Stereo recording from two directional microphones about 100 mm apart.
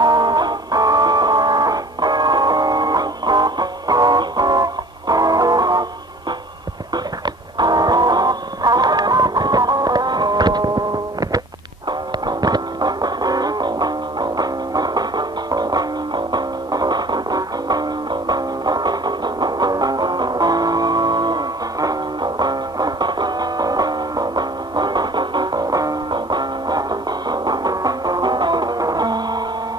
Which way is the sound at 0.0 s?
45° right (ahead or behind).